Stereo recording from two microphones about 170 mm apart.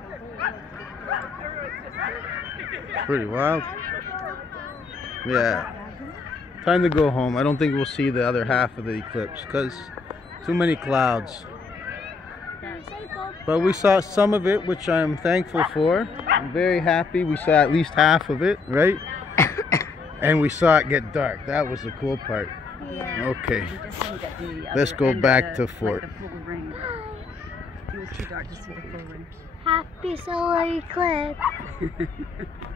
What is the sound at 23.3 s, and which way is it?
Speech, 5° right (ahead or behind).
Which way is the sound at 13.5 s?
5° right (ahead or behind).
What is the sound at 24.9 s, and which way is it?
Speech, 5° right (ahead or behind).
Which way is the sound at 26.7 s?
35° right (ahead or behind).